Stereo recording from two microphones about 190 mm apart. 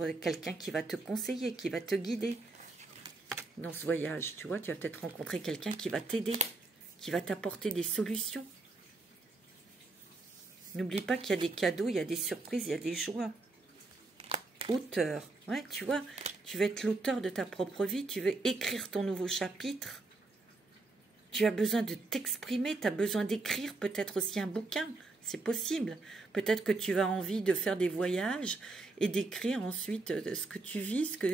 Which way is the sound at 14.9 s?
Centre (ahead or behind).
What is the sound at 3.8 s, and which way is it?
Speech, 10° left (ahead or behind).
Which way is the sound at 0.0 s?
Centre (ahead or behind).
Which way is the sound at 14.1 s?
30° right (ahead or behind).